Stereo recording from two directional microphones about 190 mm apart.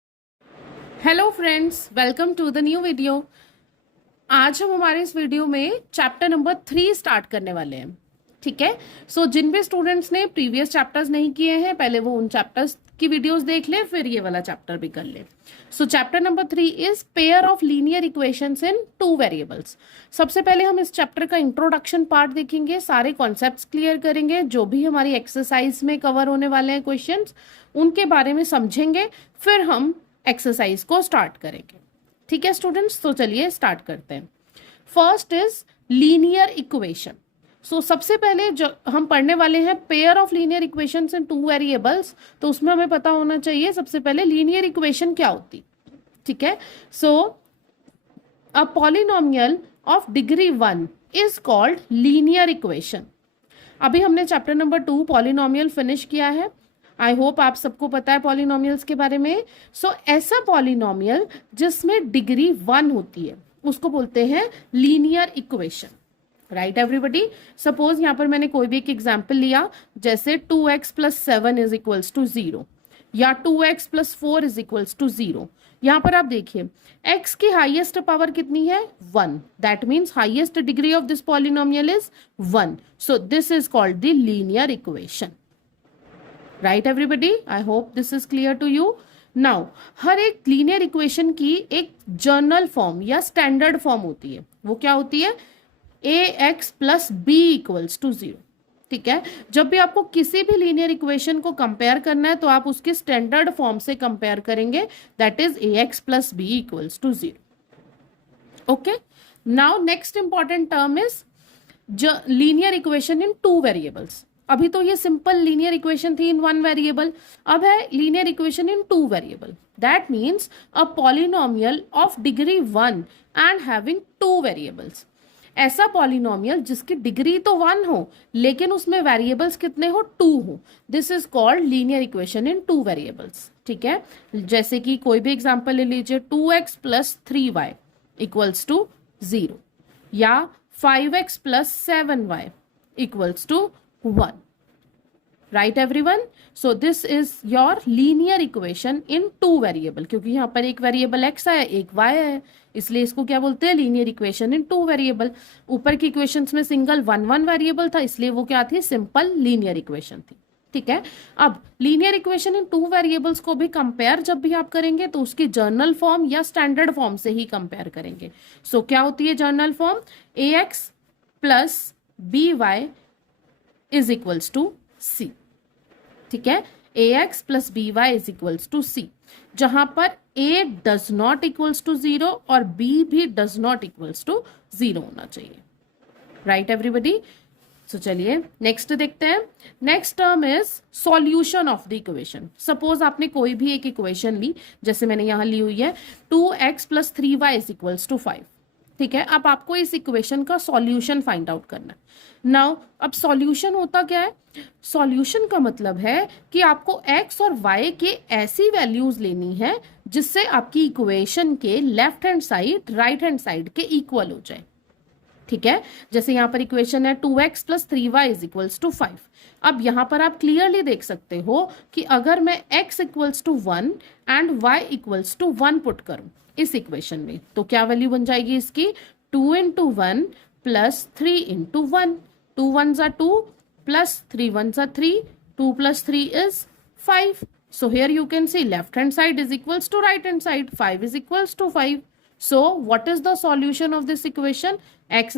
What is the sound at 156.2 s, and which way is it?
A woman's voice, 50° left (ahead or behind).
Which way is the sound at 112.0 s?
45° left (ahead or behind).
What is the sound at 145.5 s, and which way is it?
A woman's voice, 50° left (ahead or behind).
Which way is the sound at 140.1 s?
50° left (ahead or behind).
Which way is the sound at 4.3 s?
50° left (ahead or behind).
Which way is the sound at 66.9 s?
50° left (ahead or behind).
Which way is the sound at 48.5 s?
45° left (ahead or behind).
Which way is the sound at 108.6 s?
50° left (ahead or behind).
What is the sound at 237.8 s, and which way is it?
A woman's voice, 55° left (ahead or behind).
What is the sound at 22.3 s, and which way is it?
Speech, 45° left (ahead or behind).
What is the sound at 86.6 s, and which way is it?
A woman's voice, 55° left (ahead or behind).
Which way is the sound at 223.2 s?
50° left (ahead or behind).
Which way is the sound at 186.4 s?
55° left (ahead or behind).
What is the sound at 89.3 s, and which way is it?
A woman's voice, 50° left (ahead or behind).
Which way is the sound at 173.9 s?
55° left (ahead or behind).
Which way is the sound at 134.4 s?
50° left (ahead or behind).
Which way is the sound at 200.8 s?
50° left (ahead or behind).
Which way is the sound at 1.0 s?
50° left (ahead or behind).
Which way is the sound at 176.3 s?
50° left (ahead or behind).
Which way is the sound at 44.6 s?
45° left (ahead or behind).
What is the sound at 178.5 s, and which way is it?
A woman's voice, 50° left (ahead or behind).